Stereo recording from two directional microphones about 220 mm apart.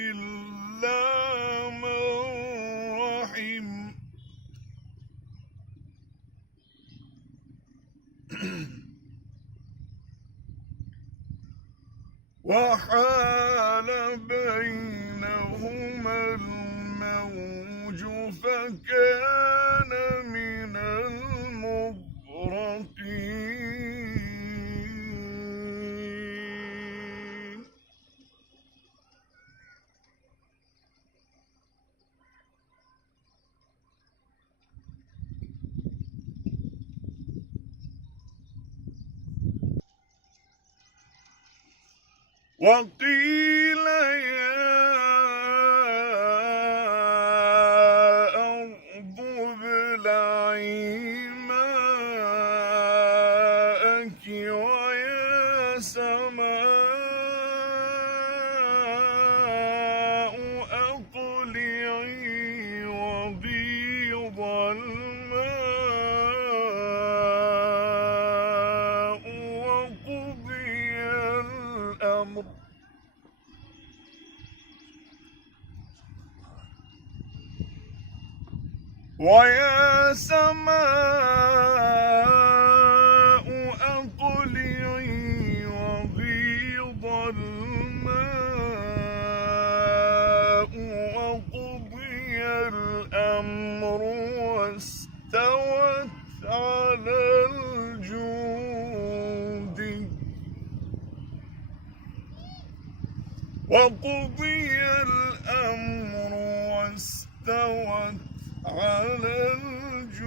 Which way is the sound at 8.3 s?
45° right (ahead or behind).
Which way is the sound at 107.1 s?
45° right (ahead or behind).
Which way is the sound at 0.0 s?
40° right (ahead or behind).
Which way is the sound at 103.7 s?
45° right (ahead or behind).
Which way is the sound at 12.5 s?
50° right (ahead or behind).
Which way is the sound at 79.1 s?
45° right (ahead or behind).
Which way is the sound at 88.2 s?
45° right (ahead or behind).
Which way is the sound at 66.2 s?
45° right (ahead or behind).